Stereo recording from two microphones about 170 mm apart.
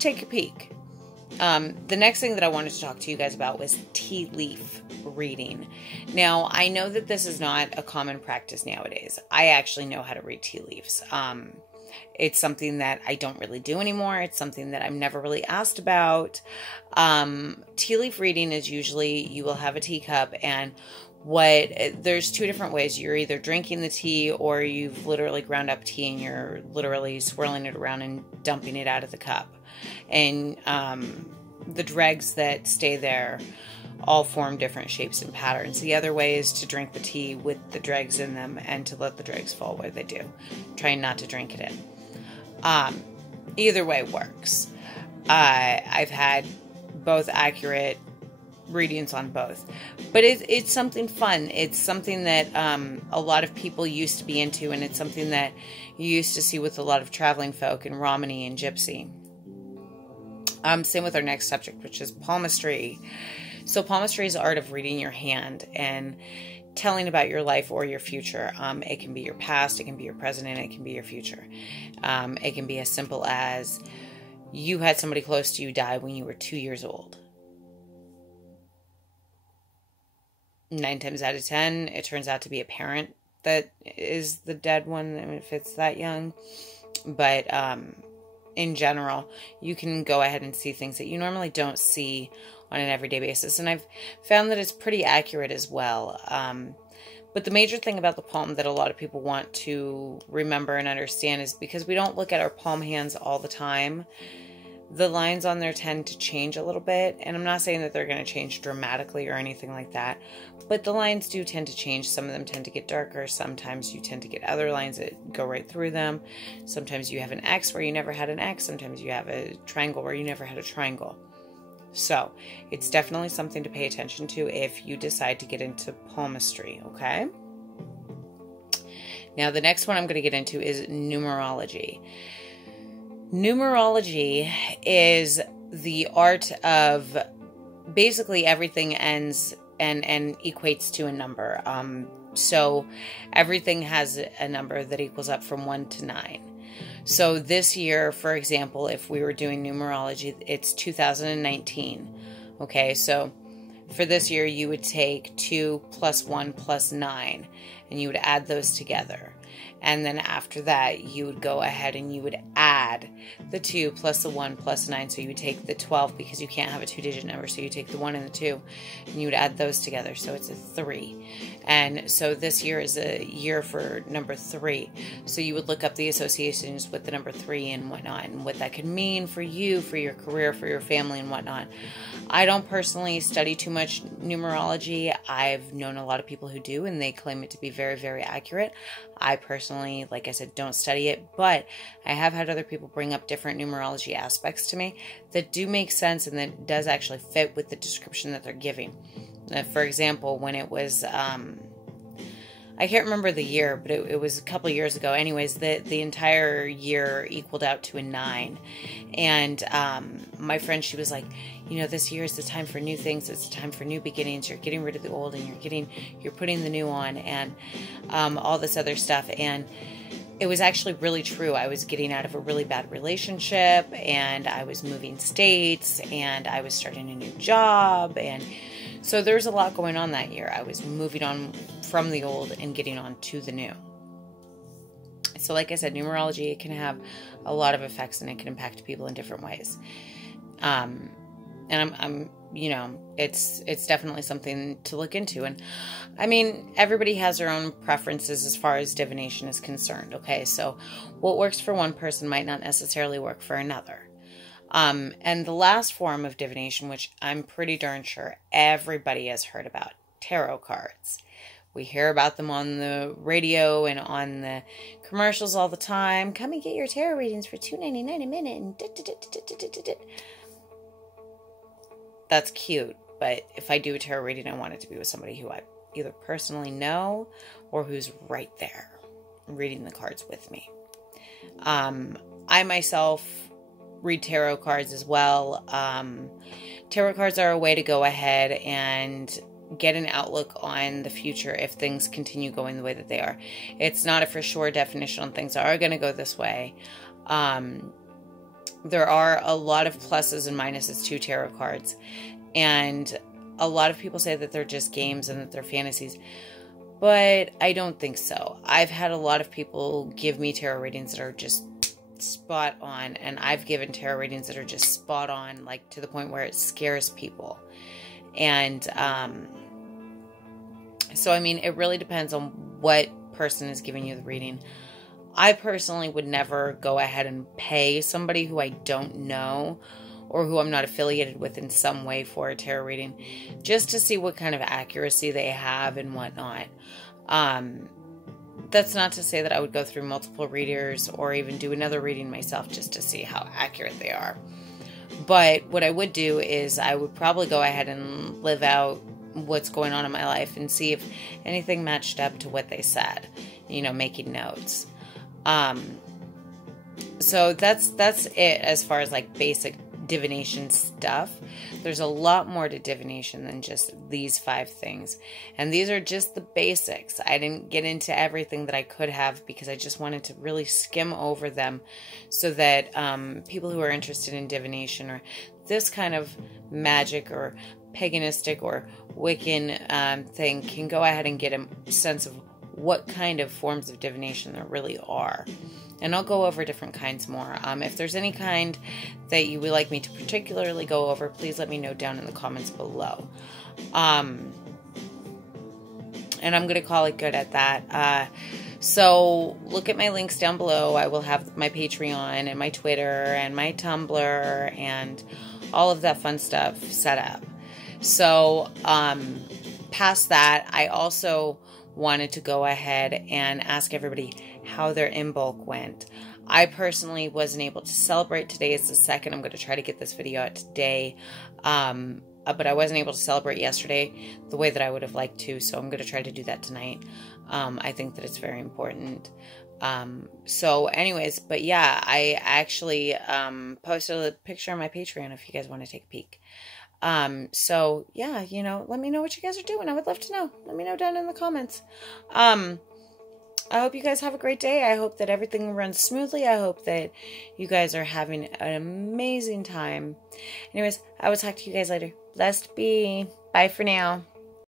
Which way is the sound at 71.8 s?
5° left (ahead or behind).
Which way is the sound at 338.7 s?
5° left (ahead or behind).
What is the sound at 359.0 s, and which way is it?
Speech, 5° left (ahead or behind).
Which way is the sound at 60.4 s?
5° left (ahead or behind).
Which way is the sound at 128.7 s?
5° left (ahead or behind).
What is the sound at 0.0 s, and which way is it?
Speech, 5° left (ahead or behind).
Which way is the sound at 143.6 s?
5° left (ahead or behind).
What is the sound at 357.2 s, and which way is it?
A woman's voice, 5° left (ahead or behind).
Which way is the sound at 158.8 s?
5° left (ahead or behind).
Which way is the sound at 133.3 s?
5° left (ahead or behind).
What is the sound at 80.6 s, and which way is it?
Speech, 5° left (ahead or behind).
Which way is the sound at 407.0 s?
5° left (ahead or behind).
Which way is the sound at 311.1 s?
5° left (ahead or behind).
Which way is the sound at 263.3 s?
5° left (ahead or behind).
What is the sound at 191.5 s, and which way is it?
Speech, 5° left (ahead or behind).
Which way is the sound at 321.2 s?
5° left (ahead or behind).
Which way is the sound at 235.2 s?
5° left (ahead or behind).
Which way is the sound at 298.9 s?
5° left (ahead or behind).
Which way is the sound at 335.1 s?
5° left (ahead or behind).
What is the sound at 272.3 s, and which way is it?
Speech, 5° left (ahead or behind).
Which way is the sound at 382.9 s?
5° left (ahead or behind).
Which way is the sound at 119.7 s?
5° left (ahead or behind).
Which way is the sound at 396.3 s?
5° left (ahead or behind).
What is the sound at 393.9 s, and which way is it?
Speech, 5° left (ahead or behind).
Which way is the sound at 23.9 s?
5° left (ahead or behind).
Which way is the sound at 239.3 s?
5° left (ahead or behind).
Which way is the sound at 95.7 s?
5° left (ahead or behind).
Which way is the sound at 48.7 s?
5° left (ahead or behind).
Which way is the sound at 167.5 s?
5° left (ahead or behind).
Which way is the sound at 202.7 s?
5° left (ahead or behind).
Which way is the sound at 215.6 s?
5° left (ahead or behind).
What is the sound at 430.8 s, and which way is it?
Speech, 5° left (ahead or behind).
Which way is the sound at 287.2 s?
5° left (ahead or behind).